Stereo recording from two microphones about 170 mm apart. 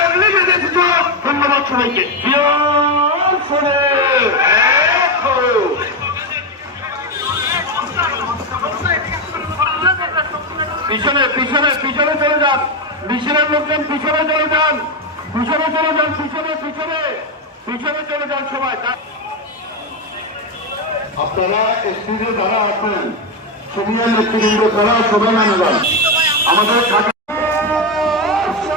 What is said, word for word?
ধন্যবাদ সবাইকে। পিছনে পিছনে পিছনে চলে যান, মিছিলের লোকজন পিছনে চলে যান, পিছনে চলে যান, পিছনে পিছনে পিছনে চলে যান সবাই। আপনারা স্টেজে যারা আছেন সিনিয়র নেতৃবৃন্দ তারা সবাই নামে যান। আমাদের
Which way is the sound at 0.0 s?
20° right (ahead or behind).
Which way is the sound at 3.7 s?
20° right (ahead or behind).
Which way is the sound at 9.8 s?
25° right (ahead or behind).